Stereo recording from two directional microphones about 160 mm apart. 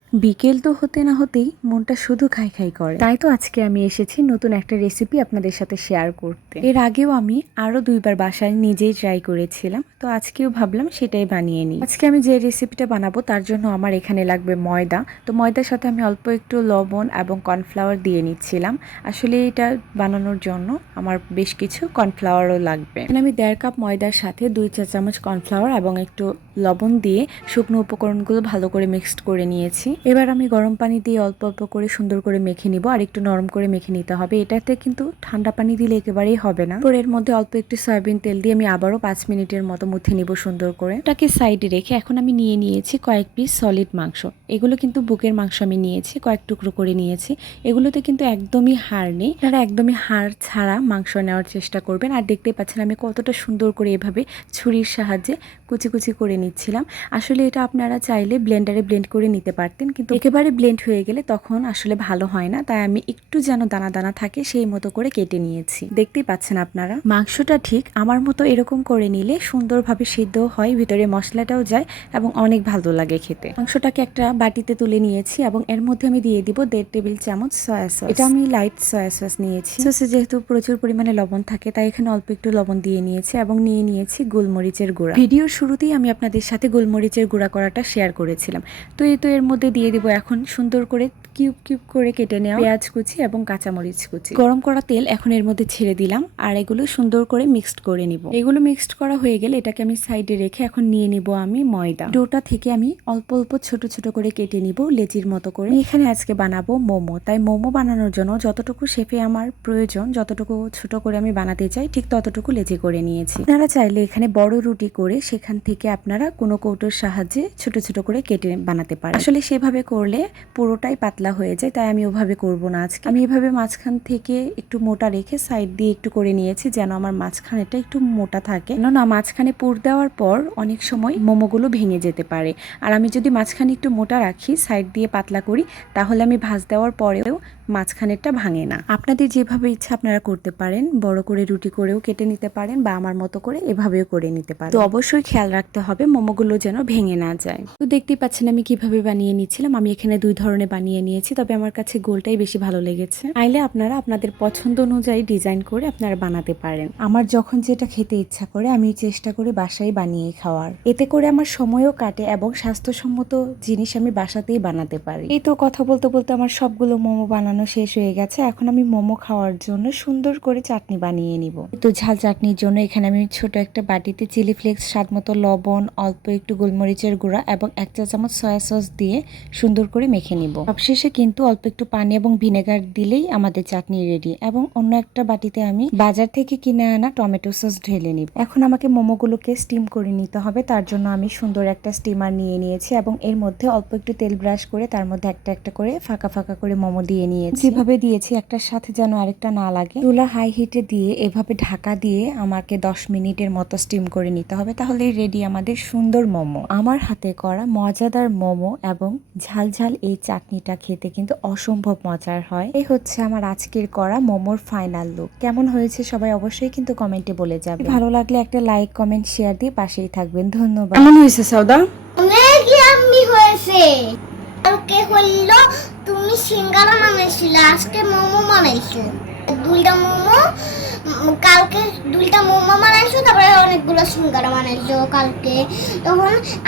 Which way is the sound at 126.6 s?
5° right (ahead or behind).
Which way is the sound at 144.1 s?
10° right (ahead or behind).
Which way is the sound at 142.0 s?
10° right (ahead or behind).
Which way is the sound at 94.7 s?
25° right (ahead or behind).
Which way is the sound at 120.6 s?
20° right (ahead or behind).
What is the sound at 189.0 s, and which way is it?
Speech, 5° right (ahead or behind).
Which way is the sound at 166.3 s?
20° right (ahead or behind).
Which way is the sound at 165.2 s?
25° right (ahead or behind).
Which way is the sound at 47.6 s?
20° right (ahead or behind).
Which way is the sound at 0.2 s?
30° right (ahead or behind).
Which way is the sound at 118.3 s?
10° right (ahead or behind).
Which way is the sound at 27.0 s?
5° right (ahead or behind).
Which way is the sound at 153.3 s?
40° right (ahead or behind).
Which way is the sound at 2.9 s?
15° right (ahead or behind).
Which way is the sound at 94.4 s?
25° right (ahead or behind).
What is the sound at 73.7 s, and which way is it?
A woman's voice, 25° right (ahead or behind).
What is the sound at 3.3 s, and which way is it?
A woman's voice, 25° right (ahead or behind).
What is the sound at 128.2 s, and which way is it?
A woman's voice, 20° right (ahead or behind).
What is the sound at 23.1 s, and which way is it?
A woman's voice, 20° right (ahead or behind).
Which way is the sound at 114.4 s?
30° right (ahead or behind).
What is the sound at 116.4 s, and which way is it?
A woman's voice, 25° right (ahead or behind).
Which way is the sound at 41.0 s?
35° right (ahead or behind).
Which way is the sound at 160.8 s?
10° right (ahead or behind).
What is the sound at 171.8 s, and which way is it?
A woman's voice, 30° right (ahead or behind).